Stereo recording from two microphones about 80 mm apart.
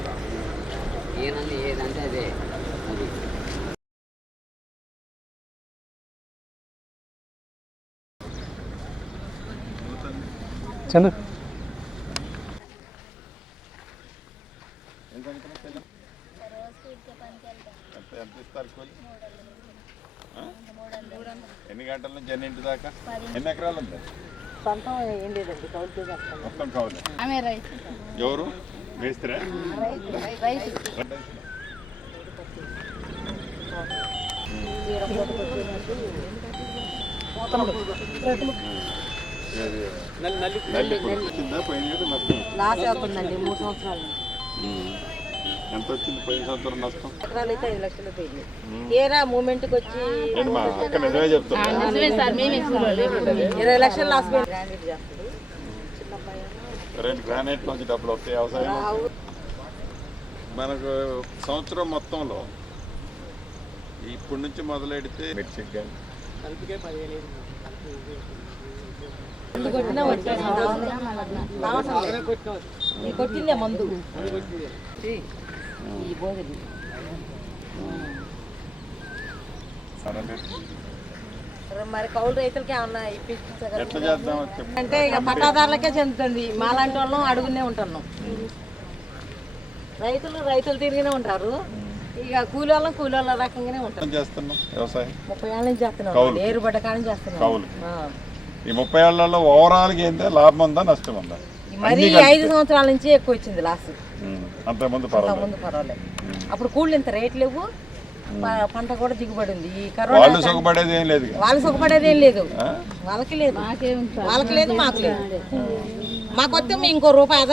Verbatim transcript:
ఏనన్నా ఏదంటే అదే అది. చందు ఎన్ని గంటల నుంచి ఎన్ని ఇంటి దాకా? ఎన్ని ఎకరాలు ఉంది? మొత్తం కౌలు. ఎవరు వేస్తారా? మూడు సంవత్సరాలు ఎంత వచ్చింది పోయిన సంవత్సరం నష్టం? ఎకరాలు అయితే ఐదు లక్షలు పోయింది. తీరా మూమెంట్కి వచ్చి ఇరవై లక్షలు లాస్ పోయింది. గ్రానైట్ నుంచి డబ్బులు వస్తాయి వ్యవసాయం. మనకు సంవత్సరం మొత్తంలో ఇప్పటి నుంచి మొదలెడితే మిర్చి కానీ కొట్టిందే మందు మరి కౌలు రైతులకి ఏమన్నా అంటే ఇక పట్టాదారులకే చెందుతుంది. మాలాంటి వాళ్ళం అడుగునే ఉంటున్నాం. రైతులు రైతులు తిరిగినే ఉంటారు. ఇక కూలి వాళ్ళం కూలి వాళ్ళ రకంగానే ఉంటాం. ముప్పై ఏళ్ళ నుంచి చేస్తున్నాం. ఏరుబడ్డ కానీ చేస్తున్నాం. ఈ ముప్పై ఏళ్లలో ఓవరాల్ గా ఏంటంటే లాభం ఉందా నష్టం ఉందా? మరి ఐదు సంవత్సరాల నుంచి ఎక్కువ వచ్చింది లాస్. అంతకుముందు ముందు పర్వాలేదు. అప్పుడు కూళ్ళు ఇంత రేట్ లేవు. పంట కూడా దిగుబడి ఉంది. ఈ కరోనా వాళ్ళు సుఖపడేది ఏం లేదు. వాళ్ళు సుఖపడేది ఏం లేదు. వాళ్ళకి లేదు, వాళ్ళకి లేదు, మాకు లేదు. మాకు వస్తే మేము ఇంకో రూపాయి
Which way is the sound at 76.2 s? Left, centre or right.
Centre.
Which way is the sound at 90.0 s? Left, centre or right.
Centre.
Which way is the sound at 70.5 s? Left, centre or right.
Centre.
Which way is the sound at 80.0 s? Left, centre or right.
Centre.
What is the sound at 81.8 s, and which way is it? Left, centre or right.
Speech, centre.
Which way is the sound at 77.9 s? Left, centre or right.
Centre.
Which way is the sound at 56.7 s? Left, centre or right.
Centre.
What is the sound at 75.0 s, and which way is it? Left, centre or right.
Speech, centre.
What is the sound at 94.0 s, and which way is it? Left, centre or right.
Speech, centre.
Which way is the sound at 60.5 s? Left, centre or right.
Centre.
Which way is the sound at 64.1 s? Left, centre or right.
Centre.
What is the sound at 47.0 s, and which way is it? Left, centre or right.
Speech, centre.